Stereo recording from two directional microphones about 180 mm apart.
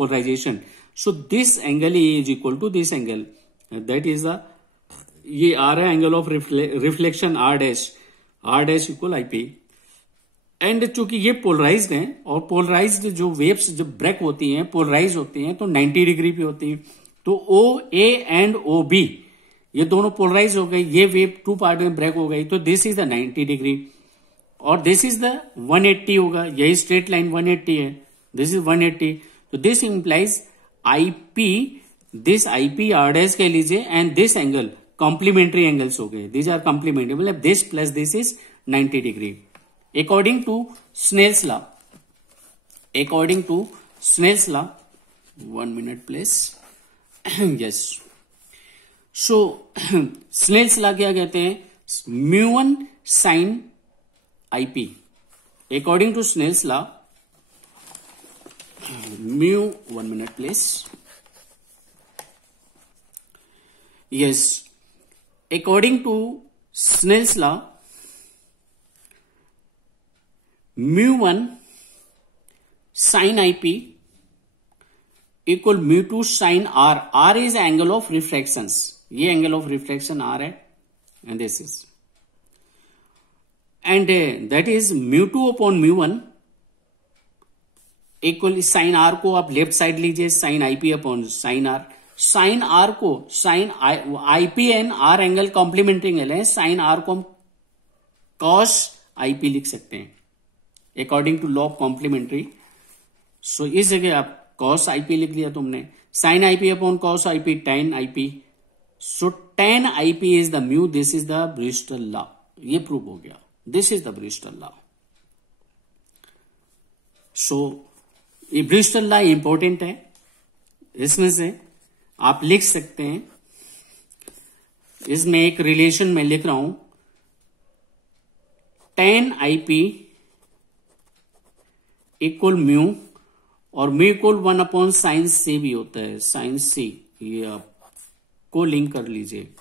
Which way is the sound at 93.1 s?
35° right (ahead or behind).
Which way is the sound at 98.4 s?
45° right (ahead or behind).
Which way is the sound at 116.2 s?
40° right (ahead or behind).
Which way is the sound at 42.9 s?
40° right (ahead or behind).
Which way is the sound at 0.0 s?
35° right (ahead or behind).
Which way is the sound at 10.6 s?
40° right (ahead or behind).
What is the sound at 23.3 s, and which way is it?
Speech, 35° right (ahead or behind).